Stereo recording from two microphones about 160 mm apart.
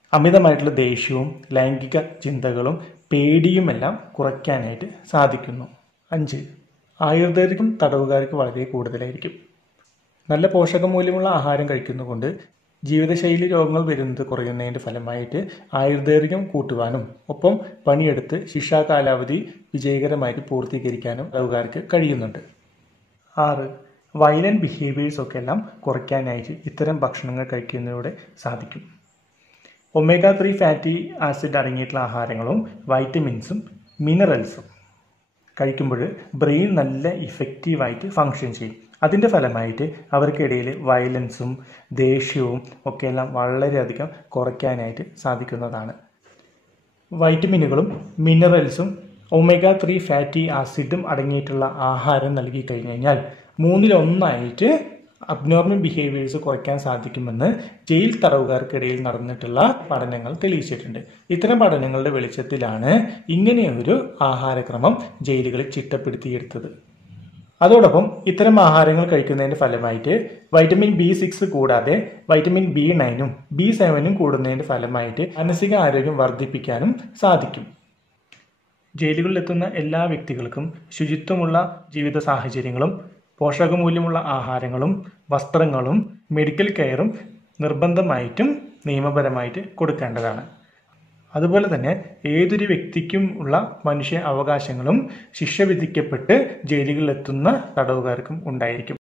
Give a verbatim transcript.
അമിതമായിട്ടുള്ള ദേഷ്യവും ലൈംഗിക ചിന്തകളും പേടിയുമെല്ലാം കുറയ്ക്കാനായിട്ട് സാധിക്കുന്നു. അഞ്ച്, ആയുർദൈർഘ്യം തടവുകാർക്ക് വളരെ കൂടുതലായിരിക്കും. നല്ല പോഷകമൂല്യമുള്ള ആഹാരം കഴിക്കുന്നതുകൊണ്ട് ജീവിതശൈലി രോഗങ്ങൾ വരുന്നത് കുറയുന്നതിൻ്റെ ഫലമായിട്ട് ആയുർദൈർഘ്യം കൂട്ടുവാനും ഒപ്പം പണിയെടുത്ത് ശിക്ഷാ കാലാവധി വിജയകരമായിട്ട് പൂർത്തീകരിക്കാനും തടവുകാർക്ക് കഴിയുന്നുണ്ട്. ആറ്, വയലന്റ് ബിഹേവിയേഴ്സ് ഒക്കെ എല്ലാം കുറയ്ക്കാനായിട്ട് ഇത്തരം ഭക്ഷണങ്ങൾ കഴിക്കുന്നതിലൂടെ സാധിക്കും. ഒമേഗ ത്രീ ഫാറ്റി ആസിഡ് അടങ്ങിയിട്ടുള്ള ആഹാരങ്ങളും വൈറ്റമിൻസും മിനറൽസും കഴിക്കുമ്പോൾ ബ്രെയിൻ നല്ല ഇഫക്റ്റീവായിട്ട് ഫങ്ഷൻ ചെയ്യും. അതിൻ്റെ ഫലമായിട്ട് അവർക്കിടയിൽ വയലൻസും ദേഷ്യവും ഒക്കെയെല്ലാം വളരെയധികം കുറയ്ക്കാനായിട്ട് സാധിക്കുന്നതാണ്. വൈറ്റമിനുകളും മിനറൽസും ഒമേഗ ത്രീ ഫാറ്റി ആസിഡും അടങ്ങിയിട്ടുള്ള ആഹാരം നൽകി കഴിഞ്ഞു കഴിഞ്ഞാൽ മൂന്നിലൊന്നായിട്ട് അബ്നോർമൽ ബിഹേവിയേഴ്സ് കുറയ്ക്കാൻ സാധിക്കുമെന്ന് ജയിൽ തടവുകാർക്കിടയിൽ നടന്നിട്ടുള്ള പഠനങ്ങൾ തെളിയിച്ചിട്ടുണ്ട്. ഇത്തരം പഠനങ്ങളുടെ വെളിച്ചത്തിലാണ് ഇങ്ങനെയൊരു ആഹാരക്രമം ജയിലുകളിൽ ചിട്ടപ്പെടുത്തിയെടുത്തത്. അതോടൊപ്പം ഇത്തരം ആഹാരങ്ങൾ കഴിക്കുന്നതിന്റെ ഫലമായിട്ട് വൈറ്റമിൻ ബി സിക്സ് കൂടാതെ വൈറ്റമിൻ ബി നയനും ബി സെവനും കൂടുന്നതിന്റെ ഫലമായിട്ട് മാനസിക ആരോഗ്യം വർദ്ധിപ്പിക്കാനും സാധിക്കും. ജയിലുകളിലെത്തുന്ന എല്ലാ വ്യക്തികൾക്കും ശുചിത്വമുള്ള ജീവിത സാഹചര്യങ്ങളും പോഷകമൂല്യമുള്ള ആഹാരങ്ങളും വസ്ത്രങ്ങളും മെഡിക്കൽ കെയറും നിർബന്ധമായിട്ടും നിയമപരമായിട്ട് കൊടുക്കേണ്ടതാണ്. അതുപോലെ തന്നെ ഏതൊരു വ്യക്തിക്കും ഉള്ള മനുഷ്യ അവകാശങ്ങളും ശിക്ഷ വിധിക്കപ്പെട്ട് ജയിലുകളിലെത്തുന്ന തടവുകാർക്കും ഉണ്ടായിരിക്കും.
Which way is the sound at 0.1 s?
35° left (ahead or behind).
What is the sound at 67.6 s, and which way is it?
A man's voice, 30° left (ahead or behind).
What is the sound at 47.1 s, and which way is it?
Speech, 30° left (ahead or behind).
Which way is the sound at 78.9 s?
5° left (ahead or behind).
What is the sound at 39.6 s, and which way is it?
Speech, 20° left (ahead or behind).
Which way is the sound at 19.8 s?
25° left (ahead or behind).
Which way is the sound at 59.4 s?
35° left (ahead or behind).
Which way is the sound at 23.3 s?
20° left (ahead or behind).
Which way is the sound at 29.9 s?
20° left (ahead or behind).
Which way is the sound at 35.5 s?
20° left (ahead or behind).